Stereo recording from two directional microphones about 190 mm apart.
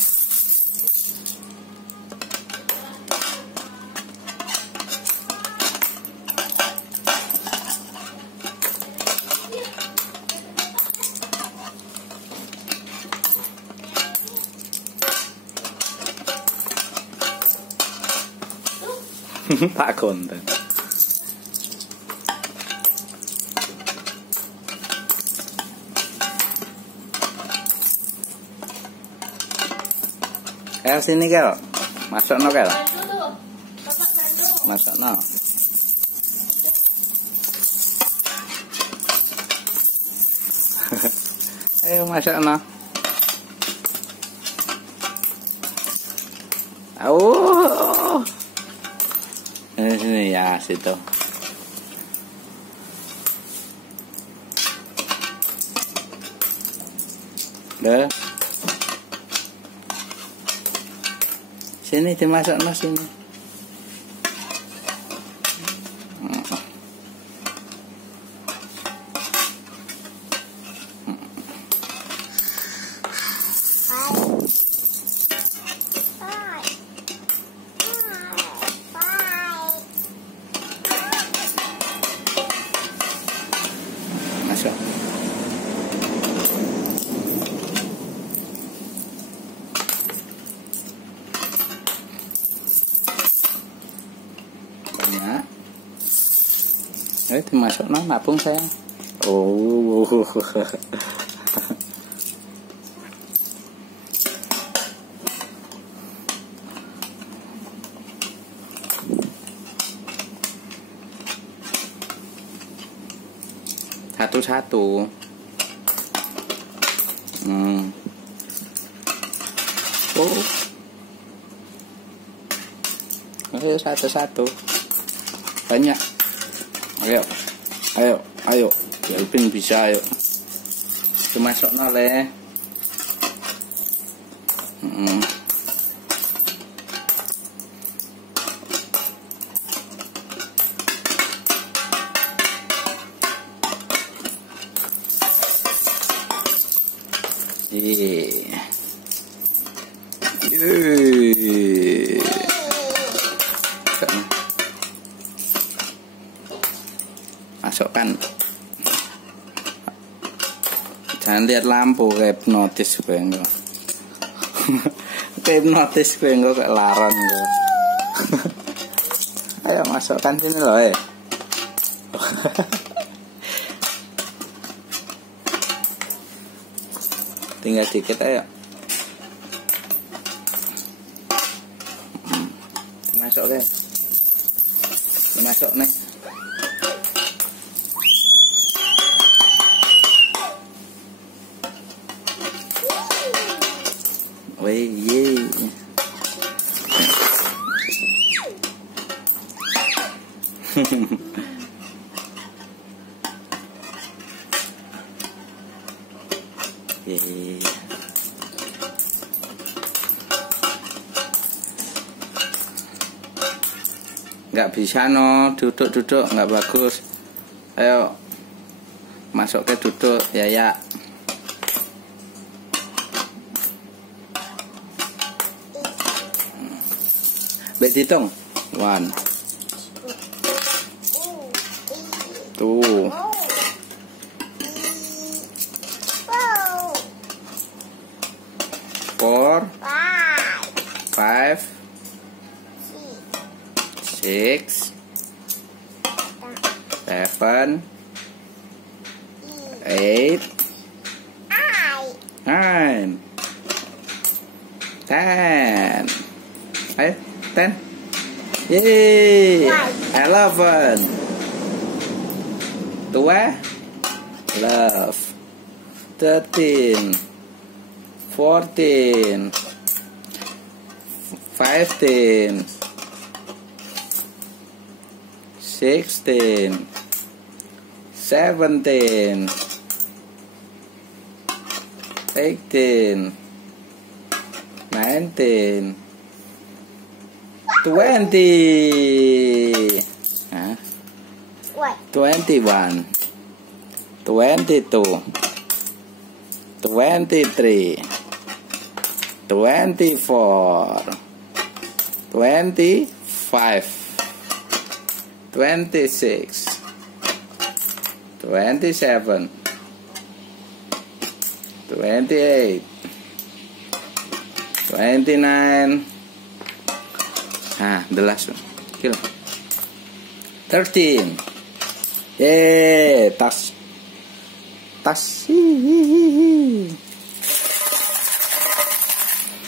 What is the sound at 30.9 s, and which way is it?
Speech, 15° right (ahead or behind).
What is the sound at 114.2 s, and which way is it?
Speech, 65° right (ahead or behind).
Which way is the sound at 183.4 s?
60° right (ahead or behind).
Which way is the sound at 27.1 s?
10° left (ahead or behind).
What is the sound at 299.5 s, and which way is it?
Speech, 40° right (ahead or behind).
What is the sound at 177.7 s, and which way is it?
Speech, 30° right (ahead or behind).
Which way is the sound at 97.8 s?
30° right (ahead or behind).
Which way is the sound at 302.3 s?
40° right (ahead or behind).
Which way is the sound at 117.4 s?
60° right (ahead or behind).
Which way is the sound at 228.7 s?
40° right (ahead or behind).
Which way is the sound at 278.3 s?
55° right (ahead or behind).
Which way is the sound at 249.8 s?
55° right (ahead or behind).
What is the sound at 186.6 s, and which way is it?
Dishes, 10° right (ahead or behind).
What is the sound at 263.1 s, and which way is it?
Speech, 55° right (ahead or behind).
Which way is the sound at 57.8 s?
40° right (ahead or behind).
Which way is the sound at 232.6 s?
40° right (ahead or behind).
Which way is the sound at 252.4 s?
55° right (ahead or behind).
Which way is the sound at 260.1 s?
55° right (ahead or behind).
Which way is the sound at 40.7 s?
10° right (ahead or behind).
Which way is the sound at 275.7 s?
55° right (ahead or behind).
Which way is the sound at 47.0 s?
10° right (ahead or behind).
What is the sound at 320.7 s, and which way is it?
Speech, 50° right (ahead or behind).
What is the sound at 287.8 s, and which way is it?
Speech, 55° right (ahead or behind).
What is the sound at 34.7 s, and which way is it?
Speech, 25° right (ahead or behind).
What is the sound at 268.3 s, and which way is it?
Speech, 55° right (ahead or behind).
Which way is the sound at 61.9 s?
45° right (ahead or behind).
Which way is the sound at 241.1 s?
55° right (ahead or behind).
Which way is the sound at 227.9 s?
45° right (ahead or behind).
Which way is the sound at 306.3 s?
50° right (ahead or behind).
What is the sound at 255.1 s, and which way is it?
Speech, 60° right (ahead or behind).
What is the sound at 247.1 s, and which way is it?
Speech, 55° right (ahead or behind).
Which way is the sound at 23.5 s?
Centre (ahead or behind).